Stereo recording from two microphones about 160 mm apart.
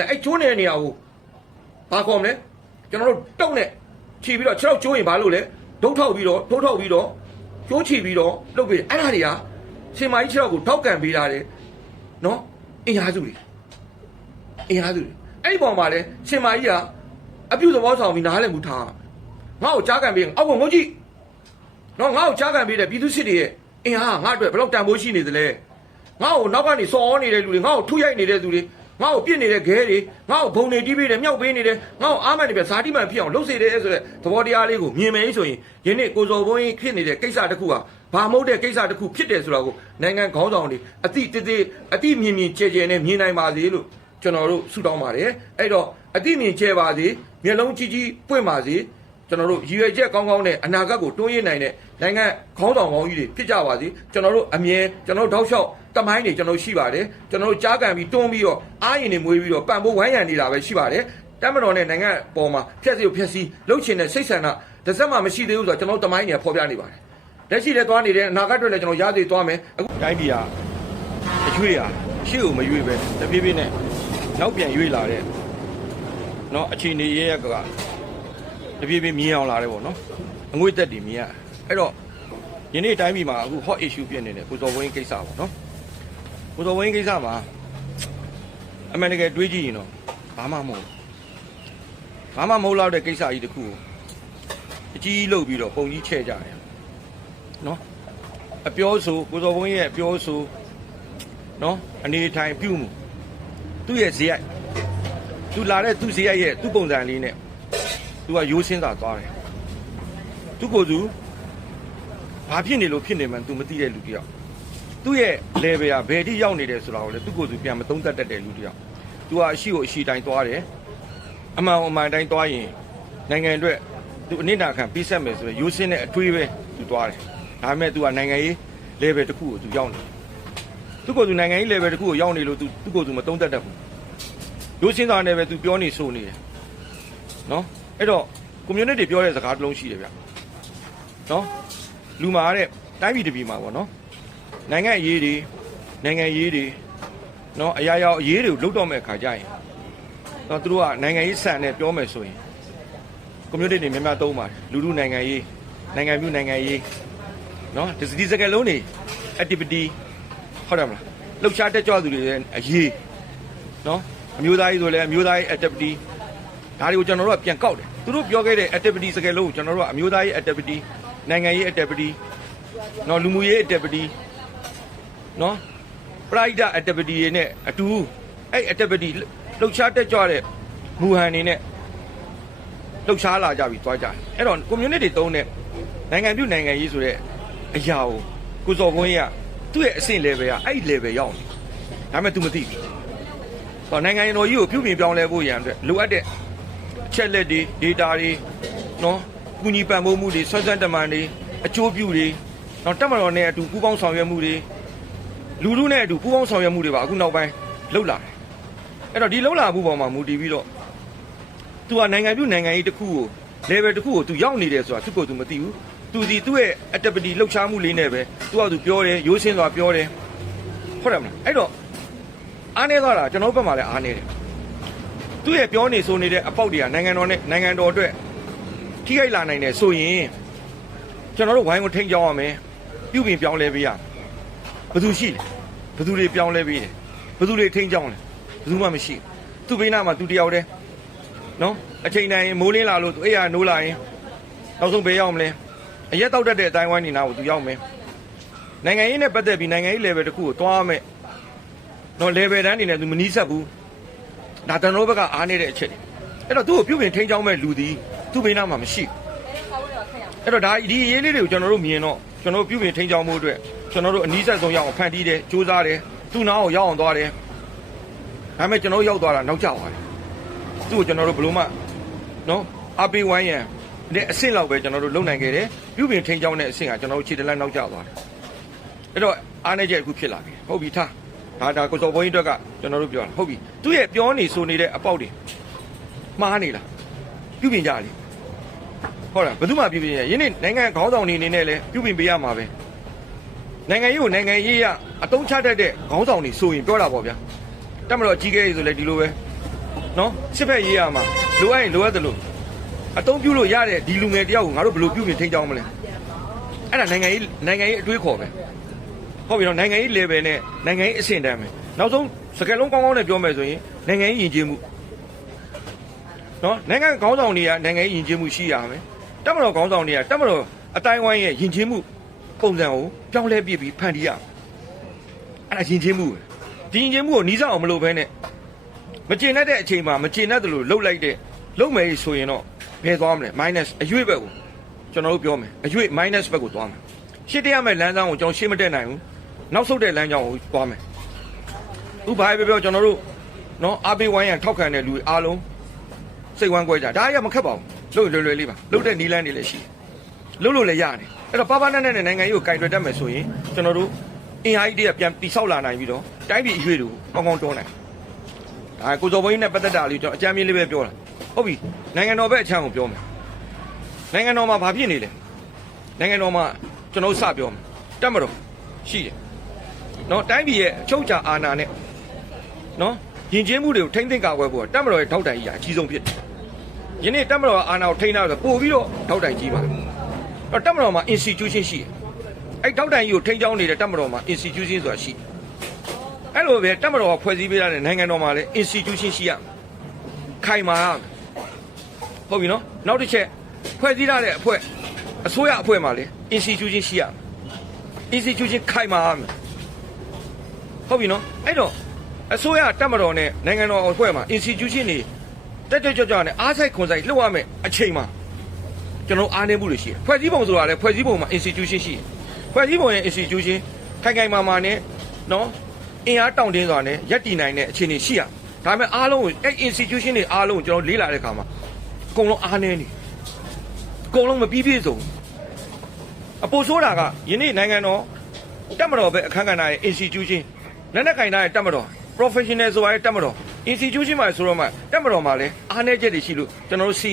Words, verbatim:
အဲ့ချိုးနေတဲ့နေရာကိုဘာခေါ်မလဲကျွန်တော်တို့တုံးနဲ့ခြီးပြီးတော့ခြေထောက်ကျိုးရင်ဘာလို့လဲဒုတ်ထောက်ပြီးတော့ထိုးထောက်ပြီးတော့ကျိုးချီပြီးတော့လုပ်ပေးတယ်အဲ့ဒါတွေကရှင်မကြီးခြေထောက်ကိုထောက်ကန်ပေးတာတယ်နော်အင်အားစုတွေအင်အားစုတွေအဲ့ဒီပုံမှာလဲရှင်မကြီးကအပြုသဘောဆောင်ပြီးနားလည်မှုထားငါ့ကိုကြားကန်ပေးအောက်ကငုတ်ကြည့်နော်ငါ့ကိုကြားကန်ပေးတဲ့ပြည်သူစစ်တွေရဲ့အင်အားငါ့အတွက်ဘယ်လောက်တန်ဖိုးရှိနေသလဲငါ့ကိုနောက်ကနေစော်နေတဲ့လူတွေငါ့ကိုထုရိုက်နေတဲ့သူတွေငါ့ကိုပြစ်နေတဲ့ခဲတွေငါ့ကိုဘုံနေတီးပေးတယ်မြောက်ပေးနေတယ်ငါ့ကိုအားမန်နေပြဇာတိမှန်ဖြစ်အောင်လှုပ်စေတယ်ဆိုတဲ့သဘောတရားလေးကိုမြင်မယ်ဆိုရင်ယနေ့ကိုစော်ဘုန်းကြီးဖြစ်နေတဲ့ကိစ္စတစ်ခုဟာဘာမဟုတ်တဲ့ကိစ္စတစ်ခုဖြစ်တယ်ဆိုတာကိုနိုင်ငံခေါင်းဆောင်တွေအတိတေးသေးအတိမြင်မြင်ကြဲကြဲနဲ့မြင်နိုင်ပါစေလို့ကျွန်တော်တို့ဆုတောင်းပါတယ်အဲ့တော့အတိမြင်ကြဲပါစေမျက်လုံးကြီးကြီးပွင့်ပါစေကျွန်တော်တို့ရည်ရွယ်ချက်ကောင်းကောင်းနဲ့အနာဂတ်ကိုတွန်းရင်းနိုင်တဲ့နိုင်ငံခေါင်းဆောင်ကောင်းကြီးတွေဖြစ်ကြပါစေကျွန်တော်တို့အမြဲကျွန်တော်တို့တောက်လျှောက်တမိုင်းတွေကျွန်တော်ရှိပါတယ်ကျွန်တော်တို့ကြားကန်ပြီးတွန်းပြီးတော့အားရင်တွေမွေးပြီးတော့ပံ့ပိုးဝိုင်းရံနေတာပဲရှိပါတယ်တမတော်နဲ့နိုင်ငံပေါ်မှာဖြက်စီကိုဖြက်စီလှုပ်ချင်တဲ့စိတ်ဆန္ဒတစ်စက်မှမရှိသေးဘူးဆိုတော့ကျွန်တော်တို့တမိုင်းတွေဖော်ပြနေပါတယ်လက်ရှိလည်းသွားနေတယ်အနာဂတ်အတွက်လည်းကျွန်တော်ရသေးသွားမယ်အခုတိုင်းပြည်ကအရွေးရရှေ့ကိုမရွေးပဲတပြေးပြေးနဲ့နောက်ပြန်ရွေးလာတဲ့เนาะအခြေအနေရဲ့ကတပြေးပြေးမြင်အောင်လာတယ်ပေါ့နော်အငွေ့သက်တွေမြင်ရအဲ့တော့ယနေ့တိုင်းပြည်မှာအခု hot issue ဖြစ်နေတဲ့ကိုစော်ဝင်းကိစ္စပေါ့နော်ကိုစော်ဝင်းကိစ္စမှာအမှန်တကယ်တွေးကြည့်ရင်တော့ဘာမှမဟုတ်ဘာမှမဟုတ်တော့တဲ့ကိစ္စကြီးတစ်ခုကိုအကြီးလုပ်ပြီးတော့ပုံကြီးချဲ့ကြတယ်နော်အပြောဆိုကိုစော်ဝင်းရဲ့အပြောဆိုနော်အနေထိုင်ပြုမှုသူ့ရဲ့ဇေယျသူလာတဲ့သူ့ဇေယျရဲ့သူ့ပုံစံလေးနဲ့သူကရိုးစင်းသာသွားတယ်သူကိုယ်သူဘာဖြစ်နေလို့ဖြစ်နေမှန်းသူမသိတဲ့လူတယောက်သူ့ရဲ့ level ကဘယ်ထိရောက်နေတယ်ဆိုတာကိုလည်းသူကိုယ်သူပြန်မသုံးသပ်တတ်တဲ့လူတယောက်သူကအရှိကိုအရှိတိုင်းသွားတယ်အမှန်အမှန်တိုင်းသွားရင်နိုင်ငံအတွက်သူအနစ်နာခံပြီးဆက်မယ်ဆိုရင်ရိုးစင်းတဲ့အထွေးပဲသူသွားတယ်ဒါပေမဲ့သူကနိုင်ငံရေး level တစ်ခုကိုသူရောက်နေသူကိုယ်သူနိုင်ငံရေး level တစ်ခုကိုရောက်နေလို့သူသူကိုယ်သူမသုံးသပ်တတ်ဘူးရိုးစင်းသားနဲ့ပဲသူပြောနေဆိုနေတယ်နော်အဲ့တော့ community ပြောတဲ့စကားတစ်လုံးရှိတယ်ဗျနော်လူမာတဲ့တိုင်းပြည်တစ်ပြည်မှာပေါ့နော်နိုင်ငံရေးတွေနိုင်ငံရေးတွေနော်အရာရာအရေးတွေကိုလုတ်တော့မဲ့အခါကျရင်နော်သူတို့ကနိုင်ငံရေးဆန်နဲ့ပြောမယ်ဆိုရင် community တွေများများသုံးပါတယ်လူလူနိုင်ငံရေးနိုင်ငံမျိုးနိုင်ငံရေးနော်ဒီဒီစကားလုံးတွေ activity ဟုတ်တယ်မလားလှုပ်ရှားတက်ကြွသူတွေရဲ့အရေးနော်အမျိုးသားရေးဆိုလည်းအမျိုးသားရေး activity ဒါတွေကိုကျွန်တော်တို့ကပြန်ကောက်တယ်သူတို့ပြောခဲ့တဲ့ activity စကားလုံးကိုကျွန်တော်တို့ကအမျိုးသားရေး activity နိုင်ငံရေး activity နော်လူမှုရေး activity နော် pride activity တွေနဲ့အတူအဲ့ activity လှုပ်ရှားတက်ကြွတဲ့မူဟန်တွေနဲ့လှုပ်ရှားလာကြပြီးသွားကြတယ်အဲ့တော့ community တုံးတဲ့နိုင်ငံပြုနိုင်ငံရေးဆိုတဲ့အရာကိုကိုစော်ကွင်းကသူ့ရဲ့အဆင့် level ကအဲ့ level ရောက်နေဒါပေမဲ့ तू မသိဘူးဟောနိုင်ငံတော်ကြီးကိုပြုပြင်ပြောင်းလဲဖို့ရန်အတွက်လိုအပ်တဲ့အချက်လက်တွေ data တွေနော်ကူညီပံ့ပိုးမှုတွေဆွမ်းဆန်းတမန်တွေအကျိုးပြုတွေနော်တက်မတော်နဲ့အတူပူးပေါင်းဆောင်ရွက်မှုတွေလူလူနဲ့အတူပူးပေါင်းဆောင်ရွက်မှုတွေပါအခုနောက်ပိုင်းလှုပ်လာတယ်အဲ့တော့ဒီလှုပ်လာမှုပေါ်မှာမူတည်ပြီးတော့ तू ကနိုင်ငံပြုနိုင်ငံရေးတစ်ခုကို level တစ်ခုကို तू ရောက်နေတယ်ဆိုတာသူ့ကို तू မသိဘူး तू ဒီသူ့ရဲ့ activity လှုပ်ရှားမှုလေးနဲ့ပဲ तू က तू ပြောတယ်ရိုးစင်းစွာပြောတယ်ဟုတ်တယ်မလားအဲ့တော့ အားနေသွားတာကျွန်တော်ဘက်မှာလည်းအားနေတယ်သူ့ရဲ့ပြောနေဆိုနေတဲ့အပေါက်တွေကနိုင်ငံတော်နဲ့နိုင်ငံတော်အတွက်ထိခိုက်လာနိုင်တယ်ဆိုရင်ကျွန်တော်တို့ဝိုင်းကိုထိန်းကြောင်းရမယ်ပြုပြင်ပြောင်းလဲပေးရဘယ်သူရှိဘယ်သူတွေပြောင်းလဲပေးတယ်ဘယ်သူတွေထိန်းကြောင်းလဲဘယ်သူမှမရှိသူ့ဘေးနားမှာသူတယောက်တည်းနော်အချိန်တိုင်းမိုးလင်းလာလို့သူအဲ့ရနိုးလာရင်နောက်ဆုံးဘယ်ရောက်မလဲအရက်တောက်တတ်တဲ့အတိုင်းဝိုင်းနေနာကိုသူရောက်မယ်နိုင်ငံရေးနဲ့ပတ်သက်ပြီးနိုင်ငံရေး level တစ်ခုကိုတွားမယ်နော် level တန်းနေနဲ့သူမနီးစပ်ဘူးဒါတန်တော်ဘက်ကအားနေတဲ့အချက်တွေအဲ့တော့သူ့ကိုပြုပြင်ထိန်းချောင်းမဲ့လူသည်သူ့ဘေးနားမှာမရှိအဲ့တော့ဒါဒီအရေးလေးတွေကိုကျွန်တော်တို့မြင်တော့ကျွန်တော်တို့ပြုပြင်ထိန်းချောင်းမှုအတွက်ကျွန်တော်တို့အနည်းဆက်ဆုံးရအောင်ဖန်တီးတယ်စူးစမ်းတယ်သူ့နားကိုရောက်အောင်သွားတယ်ဒါပေမဲ့ကျွန်တော်ရောက်သွားတာနောက်ကျသွားတယ်သူ့ကိုကျွန်တော်တို့ဘလို့မှနော်အပေးဝိုင်းရန်တဲ့အဆင့်လောက်ပဲကျွန်တော်တို့လုပ်နိုင်ခဲ့တယ်ပြုပြင်ထိန်းချောင်းတဲ့အဆင့်ကကျွန်တော်တို့ခြေတလက်နောက်ကျသွားတယ်အဲ့တော့အားနေချက်အခုဖြစ်လာပြီဟုတ်ပြီထားဒါဒါကိုစော်ဘုန်းကြီးအတွက်ကကျွန်တော်တို့ပြောတာဟုတ်ပြီသူ့ရဲ့ပြောနေဆိုနေတဲ့အပေါက်တွေမှားနေလားပြုပြင်ကြလေဟုတ်လားဘယ်သူမှပြုပြင်ရယင်းနေ့နိုင်ငံခေါင်းဆောင်နေနေနဲ့လဲပြုပြင်ပေးရမှာပဲနိုင်ငံရေးကိုနိုင်ငံရေးရအတုံးချတတ်တဲ့ခေါင်းဆောင်နေဆိုရင်ပြောတာပေါ့ဗျာတက်မလို့ကြီးခဲ့ရဆိုလဲဒီလိုပဲနော်စစ်ဖက်ရေးရမှာလိုအပ်ရင်လိုအပ်တယ်လို့အတုံးပြုလို့ရတဲ့ဒီလူငယ်တယောက်ကိုငါတို့ဘယ်လိုပြုပြင်ထိန်းချောင်းမလဲအဲ့ဒါနိုင်ငံရေးနိုင်ငံရေးအတွေးခေါ်ပဲဟုတ်ပြီနော်နိုင်ငံရေး level နဲ့နိုင်ငံရေးအဆင့်တန်းပဲနောက်ဆုံးစကလုံးကောင်းကောင်းနဲ့ပြောမယ်ဆိုရင်နိုင်ငံရေးယဉ်ကျေးမှုနော်နိုင်ငံခေါင်းဆောင်တွေကနိုင်ငံရေးယဉ်ကျေးမှုရှိရမယ်တက်မတော်ခေါင်းဆောင်တွေကတက်မတော်အတိုင်းဝိုင်းရဲ့ယဉ်ကျေးမှုပုံစံကိုပြောင်းလဲပြပြီးဖန်တီးရအဲ့ဒါယဉ်ကျေးမှုဒီယဉ်ကျေးမှုကိုနီးစပ်အောင်မလုပ်ဘဲနဲ့မကျေနပ်တဲ့အချိန်မှာမကျေနပ်တယ်လို့လှုပ်လိုက်တဲ့လှုပ်မယ်ဆိုရင်တော့ဘယ်သွားမလဲ minus အရွေ့ဘက်ကိုကျွန်တော်တို့ပြောမယ်အရွေ့ minus ဘက်ကိုသွားမယ်ရှစ်တရမဲ့လမ်းကြောင်းကိုကျွန်တော်ရှင်းမတက်နိုင်ဘူးနောက်ဆုတ်တဲ့လမ်းကြောင်းကိုသွားမယ်ဥပမာပြောကျွန်တော်တို့နော်အားပေးဝိုင်းရန်ထောက်ခံတဲ့လူအားလုံးစိတ်ဝမ်းကွဲကြဒါရမခက်ပါဘူးလွယ်လွယ်လေးပါလှုပ်တဲ့နီးလန်းတွေလည်းရှိလှုပ်လို့လည်းရတယ်အဲ့တော့ပါပါနဲ့နဲ့နိုင်ငံရေးကိုကင်တွယ်တတ်မယ်ဆိုရင်ကျွန်တော်တို့အင်အားကြီးတွေကပြန်တိဆောက်လာနိုင်ပြီးတော့တိုင်းပြည်အရွေ့တွေကိုကောင်းကောင်းတွန်းနိုင်ဒါကိုစော်ဘုန်းကြီးနဲ့ပတ်သက်တာလေးကျွန်တော်အကြမ်းမြင်လေးပဲပြောတာဟုတ်ပြီနိုင်ငံတော်ဘက်အချမ်းကိုပြောမယ်နိုင်ငံတော်မှာဘာဖြစ်နေလဲနိုင်ငံတော်မှာကျွန်တော်စပြောမယ်တက်မတော်ရှိတယ်နော်တိုင်းပြည်ရဲ့အချုပ်အခြာအာဏာနဲ့နော်ယဉ်ကျေးမှုတွေကိုထိမ့်သိမ့်ကာကွယ်ဖို့တက်မတော်ရဲ့ထောက်တိုင်ကြီးအကြီးဆုံးဖြစ်တယ်ယနေ့တက်မတော်အာဏာကိုထိန်းထားဆိုပို့ပြီးတော့ထောက်တိုင်ကြီးပါတော့တက်မတော်မှာ institution ရှိတယ်အဲ့ထောက်တိုင်ကြီးကိုထိန်းချောင်းနေတဲ့တက်မတော်မှာ institution ဆိုတာရှိတယ်အဲ့လိုပဲတက်မတော်ကဖွဲ့စည်းပေးတဲ့နိုင်ငံတော်မှာလည်း institution ရှိရခိုင်မာရဟုတ်ပြီနော်နောက်တစ်ချက်ဖွဲ့စည်းရတဲ့အဖွဲ့အစိုးရအဖွဲ့မှာလည်း institution ရှိရ institution ခိုင်မာရဟုတ်ပြီနော်အဲ့တော့အစိုးရတက်မတော်နဲ့နိုင်ငံတော်အဖွဲ့မှာ institution တွေတက်တက်ကြွကြွနဲ့အားစိုက်ခွန်စိုက်လှုပ်ရမယ်အချိန်မှာကျွန်တော်အားနည်းမှုတွေရှိတယ်ဖွဲ့စည်းပုံဆိုတာလည်းဖွဲ့စည်းပုံမှာ institution ရှိတယ်ဖွဲ့စည်းပုံရဲ့ institution ခိုင်ခိုင်မာမာနဲ့နော်အင်အားတောင့်တင်းစွာနဲ့ရပ်တည်နိုင်တဲ့အခြေအနေရှိရဒါပေမဲ့အားလုံးအဲ့ institution တွေအားလုံးကျွန်တော်လေ့လာတဲ့အခါမှာအကုန်လုံးအားနည်းနေအကုန်လုံးမပြီးပြည့်စုံအပိုဆိုတာကယနေ့နိုင်ငံတော်တက်မတော်ပဲအခမ်းကဏ္ဍရဲ့ institution လက်နက်ကင်တာရဲ့တက်မတော် professional ဆိုရဲတက်မတော် institution မှာဆိုတော့မှတက်မတော်မှာလည်းအားနည်းချက်တွေရှိလို့ကျွန်တော်တို့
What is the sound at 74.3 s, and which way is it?
A man's voice, 10° left (ahead or behind).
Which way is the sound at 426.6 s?
15° left (ahead or behind).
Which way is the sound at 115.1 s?
10° left (ahead or behind).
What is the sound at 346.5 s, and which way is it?
Speech, 15° left (ahead or behind).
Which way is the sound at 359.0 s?
5° left (ahead or behind).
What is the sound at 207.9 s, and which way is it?
Speech, 10° left (ahead or behind).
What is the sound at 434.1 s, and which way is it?
Speech, 10° left (ahead or behind).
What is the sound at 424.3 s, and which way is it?
Speech, 10° left (ahead or behind).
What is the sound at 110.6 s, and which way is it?
A man's voice, 10° left (ahead or behind).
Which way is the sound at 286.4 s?
15° left (ahead or behind).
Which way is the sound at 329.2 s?
10° left (ahead or behind).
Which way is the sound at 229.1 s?
10° left (ahead or behind).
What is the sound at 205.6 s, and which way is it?
Speech, 10° left (ahead or behind).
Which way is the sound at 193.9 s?
10° left (ahead or behind).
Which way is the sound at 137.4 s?
10° left (ahead or behind).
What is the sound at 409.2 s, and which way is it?
A man's voice, 10° left (ahead or behind).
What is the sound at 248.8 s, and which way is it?
A man's voice, 10° left (ahead or behind).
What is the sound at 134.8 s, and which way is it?
Speech, 10° left (ahead or behind).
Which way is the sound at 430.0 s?
70° right (ahead or behind).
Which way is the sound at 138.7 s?
10° left (ahead or behind).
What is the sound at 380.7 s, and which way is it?
A man's voice, 5° left (ahead or behind).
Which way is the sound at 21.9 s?
10° left (ahead or behind).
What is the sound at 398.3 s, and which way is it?
Speech, 10° left (ahead or behind).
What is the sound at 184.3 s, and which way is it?
Speech, 10° left (ahead or behind).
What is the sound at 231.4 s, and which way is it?
A man's voice, 10° left (ahead or behind).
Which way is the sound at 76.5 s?
10° left (ahead or behind).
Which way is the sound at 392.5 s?
10° left (ahead or behind).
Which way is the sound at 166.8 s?
5° left (ahead or behind).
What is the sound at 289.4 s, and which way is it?
A man's voice, 10° left (ahead or behind).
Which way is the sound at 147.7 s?
10° left (ahead or behind).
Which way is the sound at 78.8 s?
10° left (ahead or behind).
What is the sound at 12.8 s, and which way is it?
A woman's voice, 10° left (ahead or behind).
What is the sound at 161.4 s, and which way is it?
Speech, 10° left (ahead or behind).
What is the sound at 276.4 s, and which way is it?
A man's voice, 10° left (ahead or behind).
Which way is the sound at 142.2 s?
10° left (ahead or behind).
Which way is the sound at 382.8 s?
5° left (ahead or behind).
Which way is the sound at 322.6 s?
15° left (ahead or behind).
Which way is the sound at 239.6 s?
15° left (ahead or behind).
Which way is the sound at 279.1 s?
10° left (ahead or behind).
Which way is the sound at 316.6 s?
10° left (ahead or behind).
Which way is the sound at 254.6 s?
10° left (ahead or behind).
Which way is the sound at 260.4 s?
10° left (ahead or behind).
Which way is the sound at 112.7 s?
10° left (ahead or behind).